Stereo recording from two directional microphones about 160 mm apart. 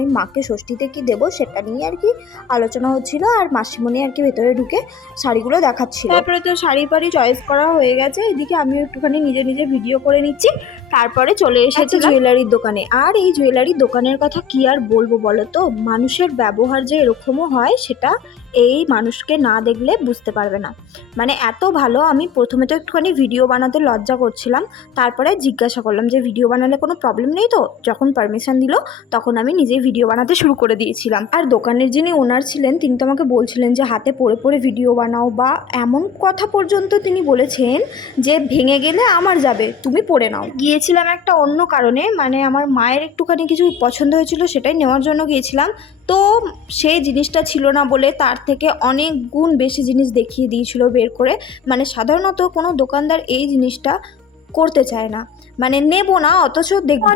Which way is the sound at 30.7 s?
30° left (ahead or behind).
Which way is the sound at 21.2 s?
35° left (ahead or behind).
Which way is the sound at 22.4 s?
35° left (ahead or behind).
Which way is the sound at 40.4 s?
50° left (ahead or behind).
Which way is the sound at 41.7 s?
50° left (ahead or behind).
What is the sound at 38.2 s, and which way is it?
A woman's voice, 30° left (ahead or behind).